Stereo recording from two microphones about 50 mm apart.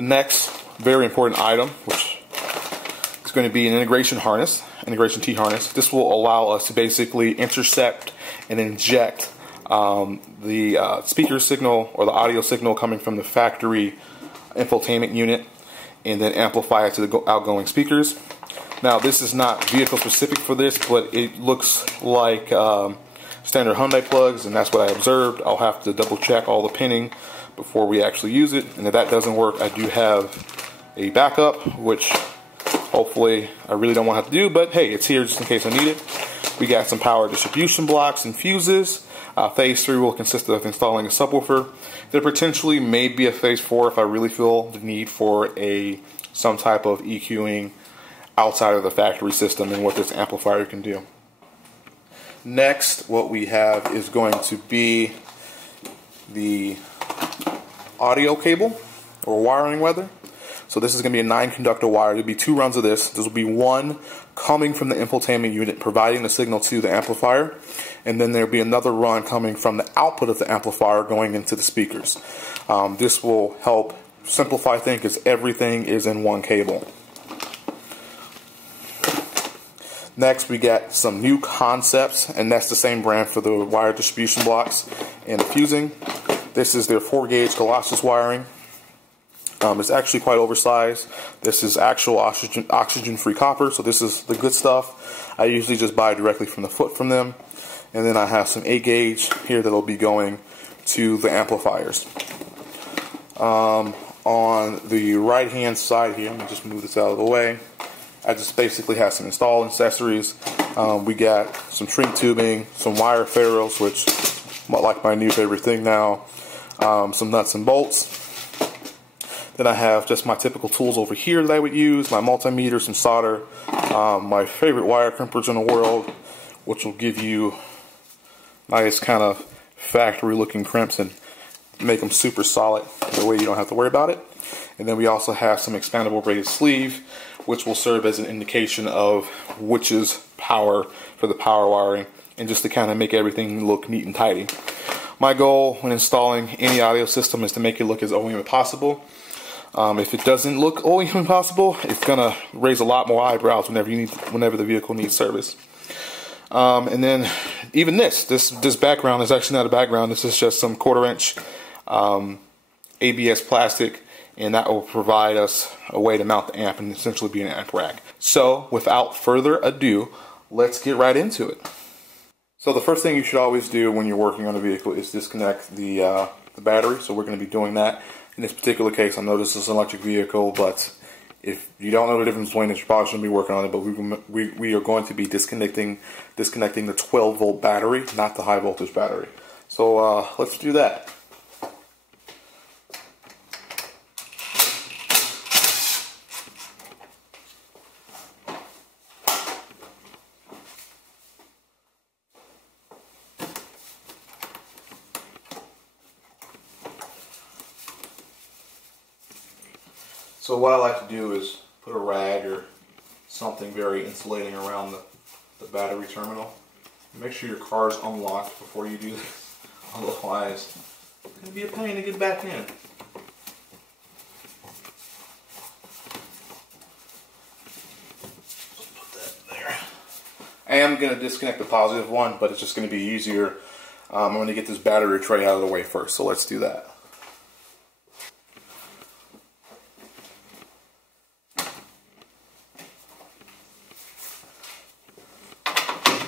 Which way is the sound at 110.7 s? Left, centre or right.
Left.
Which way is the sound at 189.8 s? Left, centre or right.
Left.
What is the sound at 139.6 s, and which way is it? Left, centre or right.
Speech, right.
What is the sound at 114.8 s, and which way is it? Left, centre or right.
Speech, left.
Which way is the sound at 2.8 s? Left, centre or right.
Right.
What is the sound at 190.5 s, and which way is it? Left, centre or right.
Speech, left.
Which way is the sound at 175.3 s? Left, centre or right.
Left.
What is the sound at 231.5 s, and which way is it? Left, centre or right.
Speech, left.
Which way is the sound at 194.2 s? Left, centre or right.
Centre.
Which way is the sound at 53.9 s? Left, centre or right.
Left.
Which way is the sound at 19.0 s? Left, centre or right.
Right.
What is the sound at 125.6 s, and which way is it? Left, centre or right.
Speech, left.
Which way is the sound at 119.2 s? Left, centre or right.
Left.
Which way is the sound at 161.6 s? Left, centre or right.
Right.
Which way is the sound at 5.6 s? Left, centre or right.
Right.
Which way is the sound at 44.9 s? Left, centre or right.
Right.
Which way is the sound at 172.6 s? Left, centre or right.
Left.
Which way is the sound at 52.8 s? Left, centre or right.
Left.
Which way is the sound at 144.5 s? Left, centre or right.
Centre.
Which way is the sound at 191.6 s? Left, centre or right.
Centre.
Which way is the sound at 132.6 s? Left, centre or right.
Left.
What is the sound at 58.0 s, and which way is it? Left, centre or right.
Speech, left.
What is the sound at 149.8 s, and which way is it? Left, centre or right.
Speech, right.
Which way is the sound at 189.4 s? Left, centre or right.
Left.